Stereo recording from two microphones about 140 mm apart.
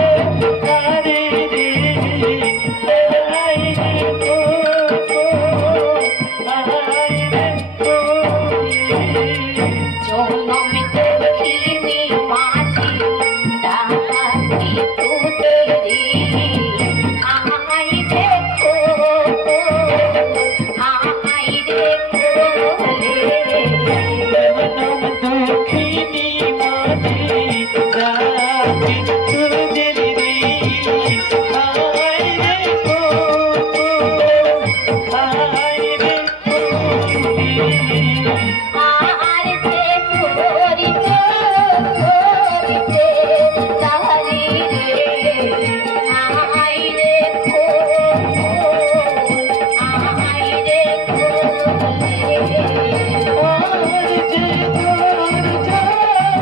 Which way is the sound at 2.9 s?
55° left (ahead or behind).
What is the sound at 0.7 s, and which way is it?
Music, 60° left (ahead or behind).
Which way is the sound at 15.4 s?
60° left (ahead or behind).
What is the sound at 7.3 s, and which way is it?
Music, 60° left (ahead or behind).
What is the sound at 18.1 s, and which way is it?
Music, 60° left (ahead or behind).